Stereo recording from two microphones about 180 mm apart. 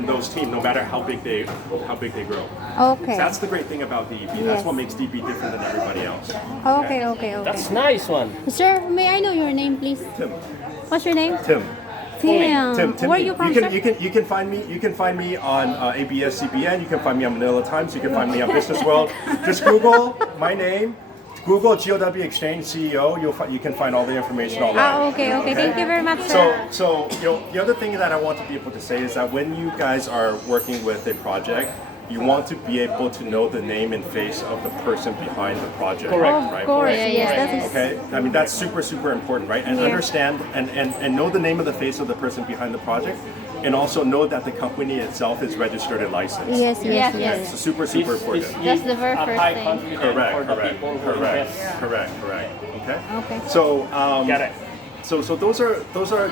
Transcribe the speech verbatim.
those teams, no matter how big they how big they grow. Okay. So that's the great thing about D E P. Yes. That's what makes D E P different than everybody else. Okay, okay, okay. That's nice one. Sir, may I know your name, please? Tim. What's your name? Tim. Tim. Tim. Tim. Where are you from, you can, sir? You can you can find me you can find me on uh, A B S C B N. You can find me on Manila Times. You can find me on Business World. Just Google my name. Google G O W Exchange C E O. You'll fi- you can find all the information online. Ah, okay, okay, okay. Thank you very much, sir. So, so you know, the other thing that I want to be able to say is that when you guys are working with a project, you want to be able to know the name and face of the person behind the project. Correct. Right? Of course, yeah, yes, that is. Okay, I mean that's super, super important, right? And yeah. understand and, and, and know the name of the face of the person behind the project. And also know that the company itself is registered and licensed. Yes, yes, yes. yes. So super, super it's, important. It's That's the very first thing. Correct, correct, correct, correct, correct. Okay. Okay. So, um, got it. So, so those are those are.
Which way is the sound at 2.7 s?
15° left (ahead or behind).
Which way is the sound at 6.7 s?
10° left (ahead or behind).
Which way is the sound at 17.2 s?
10° left (ahead or behind).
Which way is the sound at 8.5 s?
25° left (ahead or behind).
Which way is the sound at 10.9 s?
10° left (ahead or behind).